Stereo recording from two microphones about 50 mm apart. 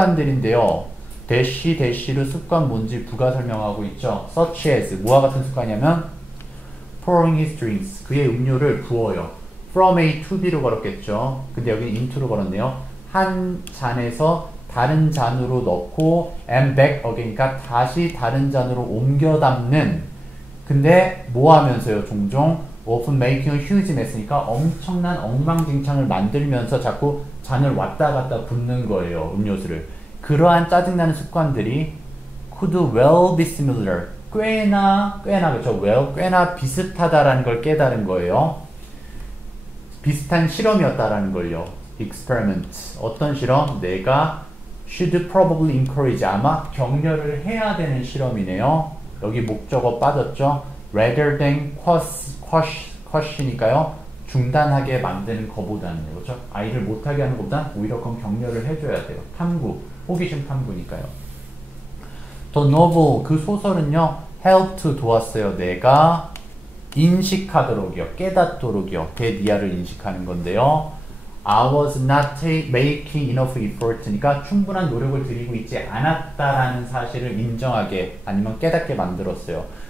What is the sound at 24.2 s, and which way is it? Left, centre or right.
Speech, centre.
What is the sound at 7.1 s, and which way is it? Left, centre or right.
Speech, centre.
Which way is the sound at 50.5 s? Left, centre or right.
Centre.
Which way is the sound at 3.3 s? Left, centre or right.
Centre.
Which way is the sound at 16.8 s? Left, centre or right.
Centre.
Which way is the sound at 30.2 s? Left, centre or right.
Left.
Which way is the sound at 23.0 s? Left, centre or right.
Centre.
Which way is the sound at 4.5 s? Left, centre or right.
Left.